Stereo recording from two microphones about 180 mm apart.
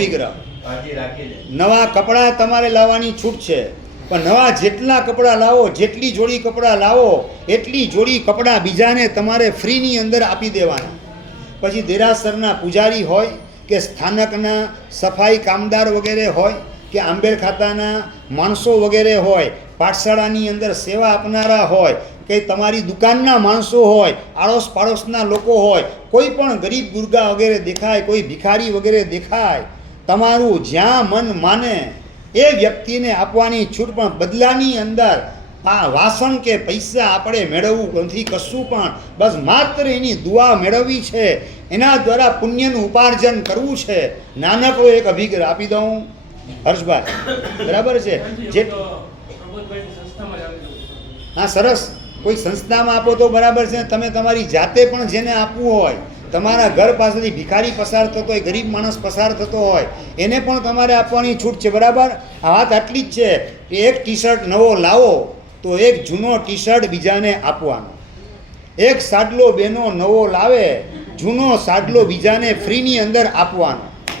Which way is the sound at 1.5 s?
40° right (ahead or behind).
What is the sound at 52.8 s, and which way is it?
Speech, 40° right (ahead or behind).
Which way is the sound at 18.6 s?
35° right (ahead or behind).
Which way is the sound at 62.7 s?
35° right (ahead or behind).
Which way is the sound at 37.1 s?
40° right (ahead or behind).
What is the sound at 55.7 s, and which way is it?
A man's voice, 45° right (ahead or behind).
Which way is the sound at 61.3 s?
60° right (ahead or behind).